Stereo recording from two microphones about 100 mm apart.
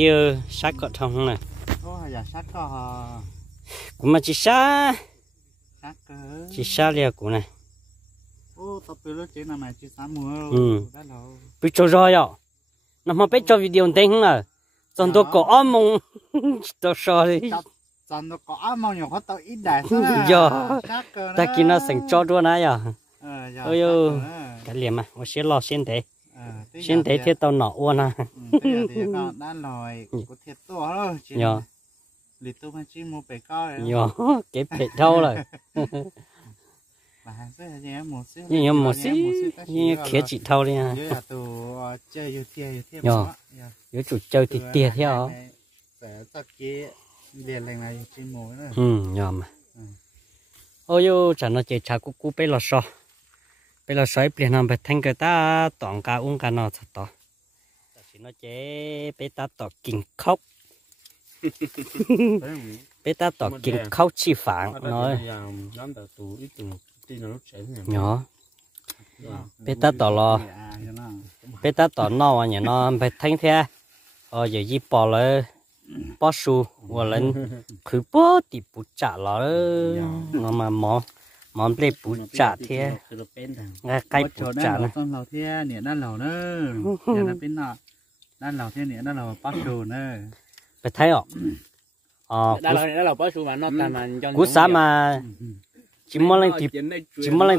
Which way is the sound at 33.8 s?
5° left (ahead or behind).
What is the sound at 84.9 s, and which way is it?
Speech, 35° left (ahead or behind).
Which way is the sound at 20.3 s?
Centre (ahead or behind).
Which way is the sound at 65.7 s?
30° left (ahead or behind).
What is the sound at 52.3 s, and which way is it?
Speech, 15° right (ahead or behind).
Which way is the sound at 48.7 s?
5° right (ahead or behind).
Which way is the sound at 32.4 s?
15° left (ahead or behind).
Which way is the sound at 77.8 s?
Centre (ahead or behind).